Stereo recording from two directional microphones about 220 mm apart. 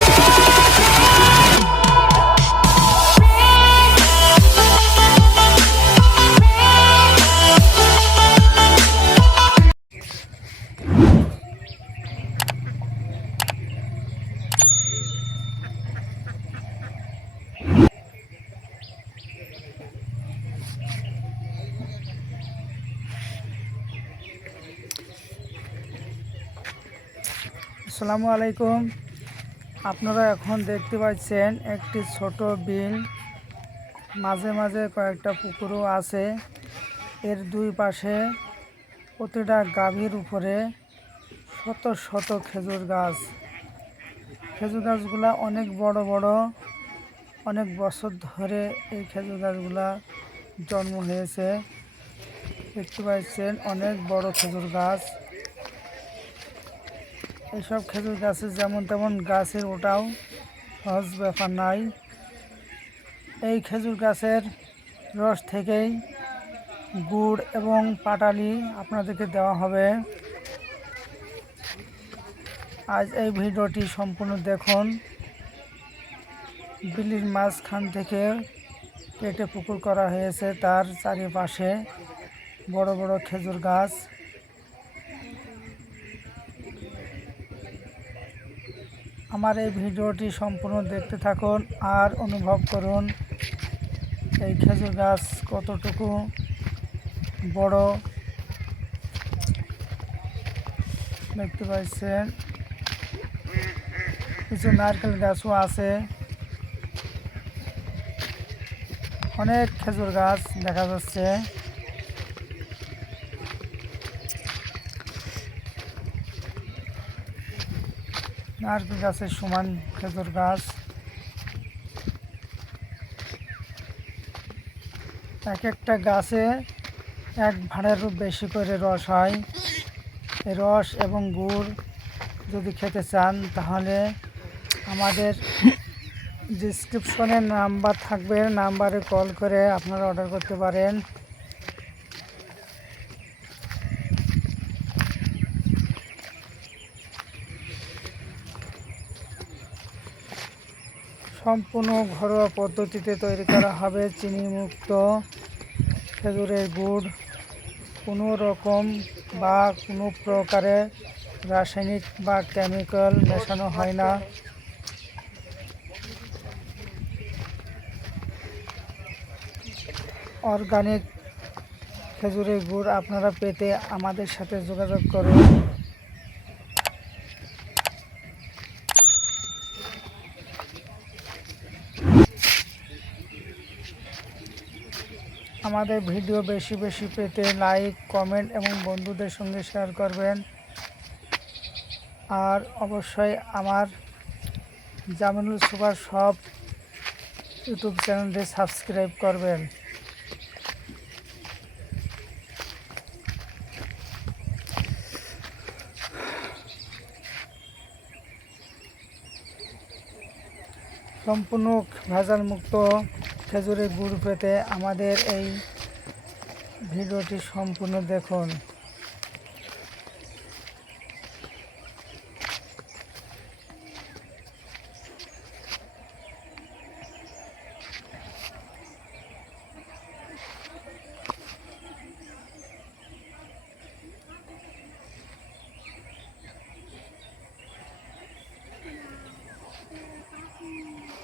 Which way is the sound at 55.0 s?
15° right (ahead or behind).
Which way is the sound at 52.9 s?
Centre (ahead or behind).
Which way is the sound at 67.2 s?
Centre (ahead or behind).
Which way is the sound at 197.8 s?
Centre (ahead or behind).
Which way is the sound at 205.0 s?
15° left (ahead or behind).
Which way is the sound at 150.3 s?
Centre (ahead or behind).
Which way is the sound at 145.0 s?
5° right (ahead or behind).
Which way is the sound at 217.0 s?
Centre (ahead or behind).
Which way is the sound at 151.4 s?
Centre (ahead or behind).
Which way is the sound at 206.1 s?
10° left (ahead or behind).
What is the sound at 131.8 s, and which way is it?
Speech, 5° right (ahead or behind).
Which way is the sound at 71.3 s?
10° right (ahead or behind).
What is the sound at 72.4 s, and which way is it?
Speech, centre (ahead or behind).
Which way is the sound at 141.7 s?
Centre (ahead or behind).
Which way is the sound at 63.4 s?
Centre (ahead or behind).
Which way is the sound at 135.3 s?
20° left (ahead or behind).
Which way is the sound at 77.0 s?
Centre (ahead or behind).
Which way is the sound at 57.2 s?
Centre (ahead or behind).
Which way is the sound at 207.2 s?
10° right (ahead or behind).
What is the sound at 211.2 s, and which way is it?
Speech, centre (ahead or behind).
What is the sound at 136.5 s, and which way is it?
Speech, centre (ahead or behind).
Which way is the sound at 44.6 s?
Centre (ahead or behind).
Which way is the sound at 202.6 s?
Centre (ahead or behind).